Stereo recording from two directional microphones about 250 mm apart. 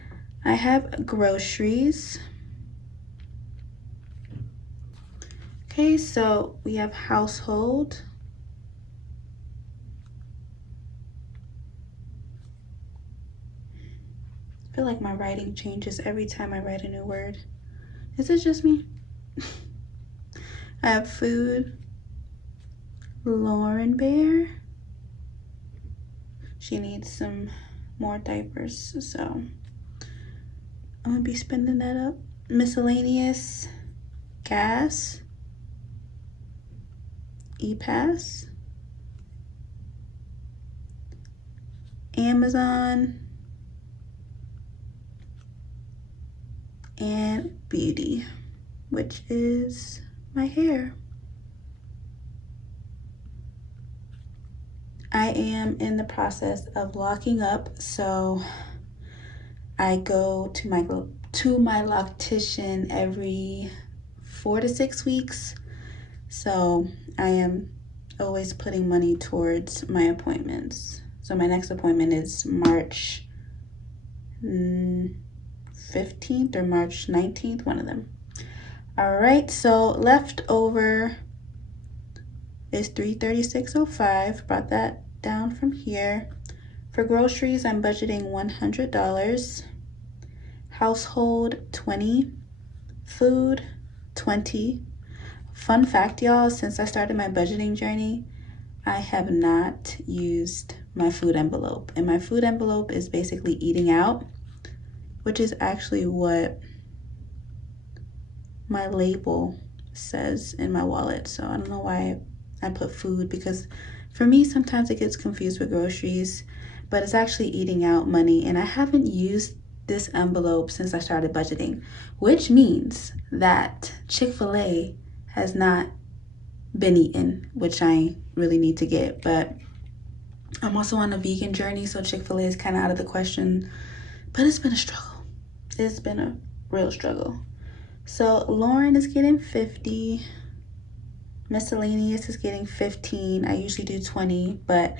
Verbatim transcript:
I have groceries. Okay, so we have household. I feel like my writing changes every time I write a new word. Is it just me? I have food. Lauren Bear. She needs some more diapers, so I'm gonna be spending that up. Miscellaneous. Gas. E-Pass. Amazon. And beauty, which is my hair. I am in the process of locking up, so I go to my to my loctician every four to six weeks. So I am always putting money towards my appointments. So my next appointment is March fifteenth or March nineteenth, one of them. All right, so left over is three thirty-six oh five. Brought that down from here. For groceries, I'm budgeting one hundred dollars. Household, twenty. Food, twenty. Fun fact, y'all, since I started my budgeting journey, I have not used my food envelope. And my food envelope is basically eating out, which is actually what my label says in my wallet. So I don't know why I put food, because for me, sometimes it gets confused with groceries, but it's actually eating out money. And I haven't used this envelope since I started budgeting, which means that Chick-fil-A has not been eaten, which I really need to get. But I'm also on a vegan journey, so Chick-fil-A is kind of out of the question, but it's been a struggle. It's been a real struggle. So Lauren is getting fifty. Miscellaneous is getting fifteen. I usually do twenty, but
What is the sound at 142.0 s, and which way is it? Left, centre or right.
A woman's voice, centre.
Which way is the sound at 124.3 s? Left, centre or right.
Centre.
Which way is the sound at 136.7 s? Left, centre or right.
Left.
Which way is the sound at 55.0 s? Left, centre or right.
Centre.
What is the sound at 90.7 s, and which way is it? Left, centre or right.
Speech, centre.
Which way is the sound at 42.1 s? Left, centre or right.
Centre.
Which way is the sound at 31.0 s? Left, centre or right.
Centre.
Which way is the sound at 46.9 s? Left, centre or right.
Centre.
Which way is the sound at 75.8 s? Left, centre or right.
Centre.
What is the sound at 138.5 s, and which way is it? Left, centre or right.
A woman's voice, centre.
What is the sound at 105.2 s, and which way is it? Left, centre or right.
A woman's voice, centre.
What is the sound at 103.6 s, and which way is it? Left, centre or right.
A woman's voice, centre.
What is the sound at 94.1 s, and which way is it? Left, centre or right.
Speech, centre.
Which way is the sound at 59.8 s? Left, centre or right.
Centre.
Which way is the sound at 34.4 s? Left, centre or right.
Centre.